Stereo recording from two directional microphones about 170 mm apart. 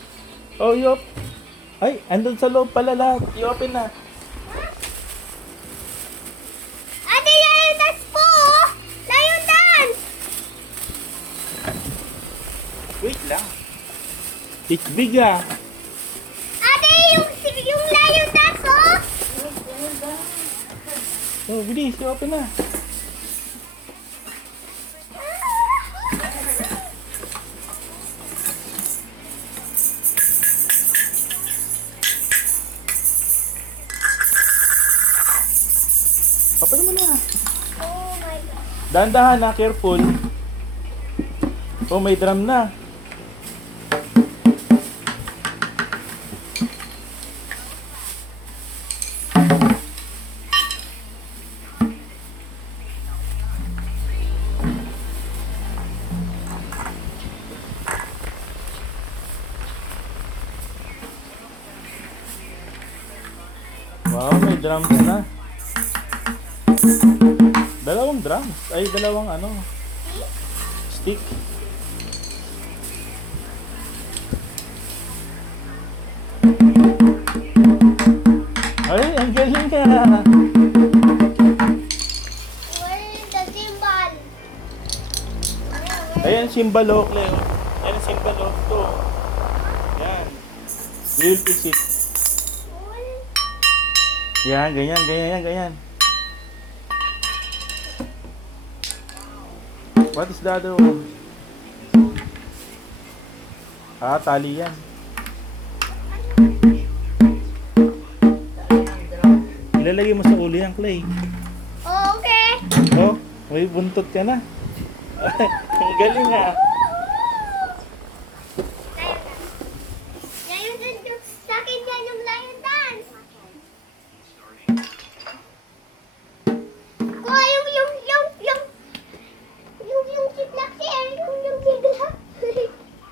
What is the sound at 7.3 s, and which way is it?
Child singing, 35° left (ahead or behind).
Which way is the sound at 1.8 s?
25° left (ahead or behind).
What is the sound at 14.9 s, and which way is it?
Speech, 45° left (ahead or behind).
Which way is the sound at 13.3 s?
55° left (ahead or behind).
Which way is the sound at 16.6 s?
50° left (ahead or behind).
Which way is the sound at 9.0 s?
45° left (ahead or behind).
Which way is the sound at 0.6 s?
5° left (ahead or behind).